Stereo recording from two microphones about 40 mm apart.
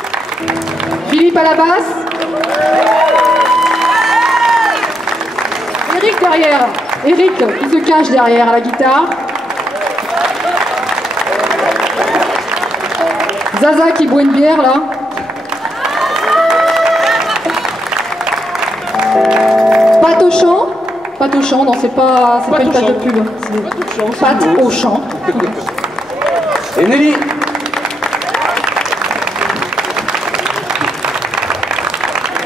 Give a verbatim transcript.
Philippe à la basse. Eric derrière. Eric qui se cache derrière à la guitare. Zaza qui boit une bière là. Pat au chant. Pat au chant, non c'est pas, c'est pas une page de pub. Pat au chant. Et Nelly.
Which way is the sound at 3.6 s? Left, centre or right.
Centre.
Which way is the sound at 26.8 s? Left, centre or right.
Centre.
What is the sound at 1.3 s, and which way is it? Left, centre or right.
A woman's voice, centre.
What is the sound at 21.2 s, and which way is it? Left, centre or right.
A woman's voice, centre.